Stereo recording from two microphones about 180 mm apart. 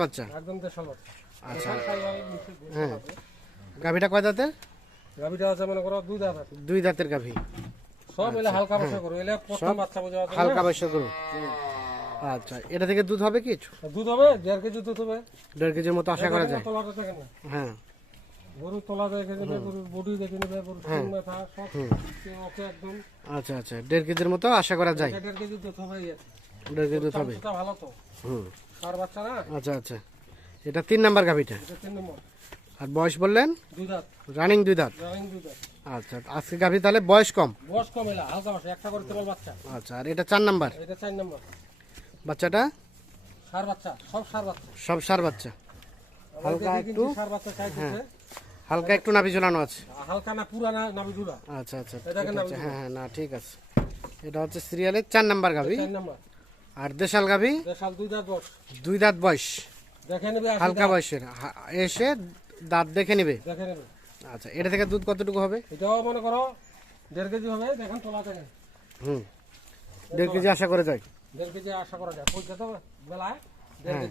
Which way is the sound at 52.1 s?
25° left (ahead or behind).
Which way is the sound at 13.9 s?
25° left (ahead or behind).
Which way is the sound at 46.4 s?
15° left (ahead or behind).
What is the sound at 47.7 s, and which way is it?
Speech, 5° left (ahead or behind).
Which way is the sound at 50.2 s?
25° left (ahead or behind).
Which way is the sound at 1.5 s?
Centre (ahead or behind).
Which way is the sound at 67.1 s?
10° right (ahead or behind).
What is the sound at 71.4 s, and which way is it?
Speech, 30° right (ahead or behind).